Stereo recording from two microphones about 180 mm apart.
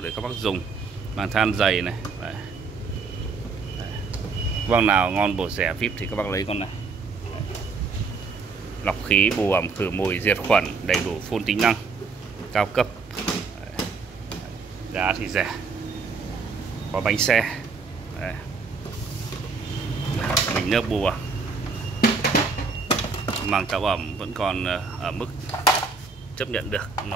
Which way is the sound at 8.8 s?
5° left (ahead or behind).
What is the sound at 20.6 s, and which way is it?
Speech, centre (ahead or behind).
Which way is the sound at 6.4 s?
35° left (ahead or behind).